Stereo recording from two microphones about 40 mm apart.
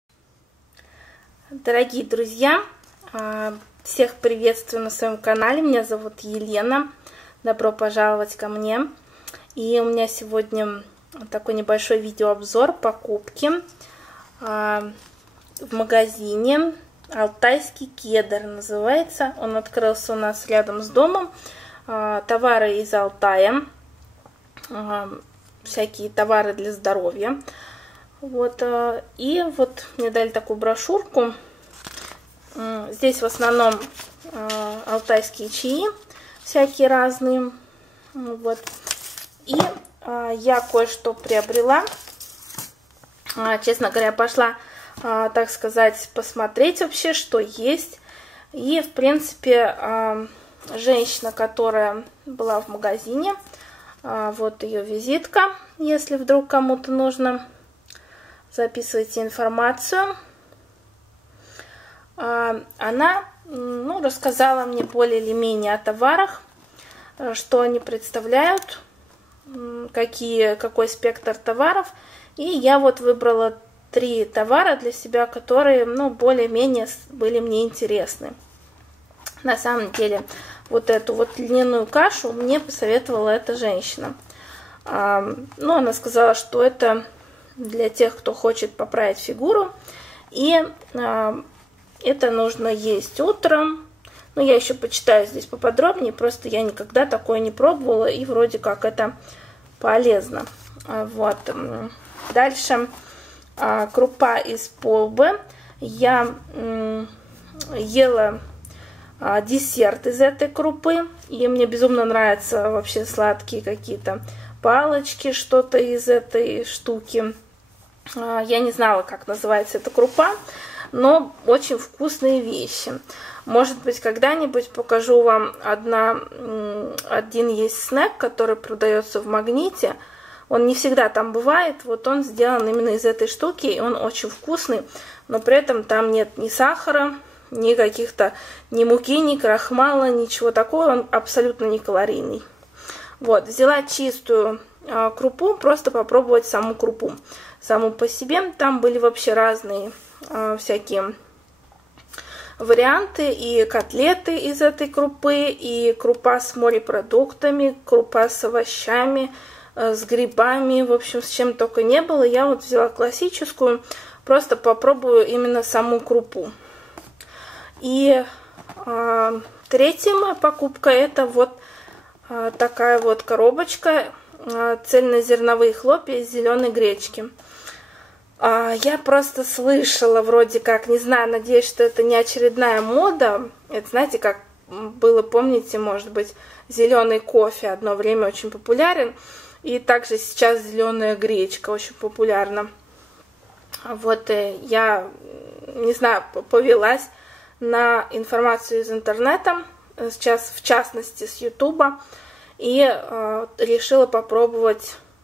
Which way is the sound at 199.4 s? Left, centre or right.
Centre.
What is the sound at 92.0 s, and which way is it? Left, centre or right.
Speech, centre.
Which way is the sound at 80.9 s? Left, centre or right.
Left.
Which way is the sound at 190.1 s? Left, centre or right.
Centre.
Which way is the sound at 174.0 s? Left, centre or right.
Centre.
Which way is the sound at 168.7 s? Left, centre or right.
Centre.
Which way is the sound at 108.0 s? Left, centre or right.
Centre.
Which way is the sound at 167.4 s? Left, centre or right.
Centre.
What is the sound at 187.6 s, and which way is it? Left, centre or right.
Speech, centre.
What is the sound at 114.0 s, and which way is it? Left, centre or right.
Speech, centre.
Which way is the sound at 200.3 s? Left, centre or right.
Centre.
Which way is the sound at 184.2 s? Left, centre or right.
Centre.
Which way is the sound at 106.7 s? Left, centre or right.
Right.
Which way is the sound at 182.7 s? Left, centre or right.
Centre.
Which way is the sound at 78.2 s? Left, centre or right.
Centre.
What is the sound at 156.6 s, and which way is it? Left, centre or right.
Speech, centre.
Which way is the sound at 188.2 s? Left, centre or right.
Centre.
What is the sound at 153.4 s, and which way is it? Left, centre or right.
Speech, centre.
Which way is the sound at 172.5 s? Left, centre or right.
Centre.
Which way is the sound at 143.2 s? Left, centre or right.
Centre.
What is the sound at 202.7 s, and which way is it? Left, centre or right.
Speech, centre.